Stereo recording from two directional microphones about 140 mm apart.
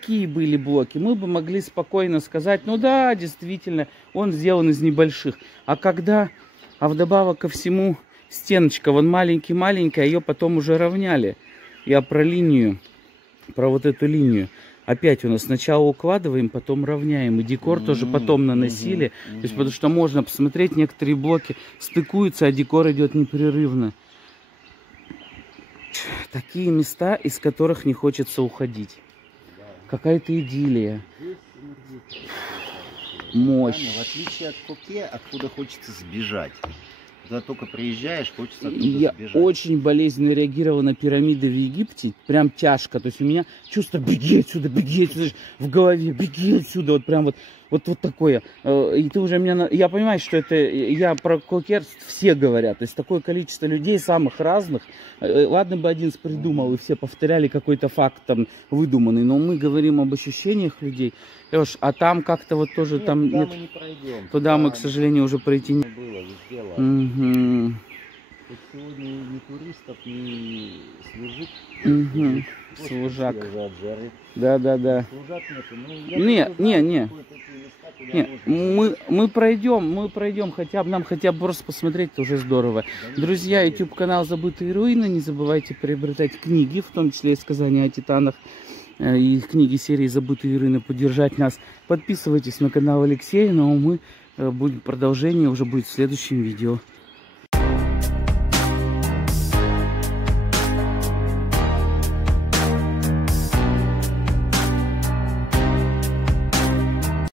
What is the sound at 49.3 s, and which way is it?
Speech, 15° right (ahead or behind).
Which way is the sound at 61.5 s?
Centre (ahead or behind).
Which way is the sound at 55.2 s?
55° right (ahead or behind).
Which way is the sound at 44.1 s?
20° right (ahead or behind).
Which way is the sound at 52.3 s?
25° right (ahead or behind).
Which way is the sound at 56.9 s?
50° right (ahead or behind).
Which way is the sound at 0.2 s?
15° right (ahead or behind).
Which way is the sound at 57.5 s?
65° right (ahead or behind).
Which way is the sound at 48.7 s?
30° right (ahead or behind).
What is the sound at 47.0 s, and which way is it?
A man's voice, 55° right (ahead or behind).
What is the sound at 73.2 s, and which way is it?
Speech, 5° right (ahead or behind).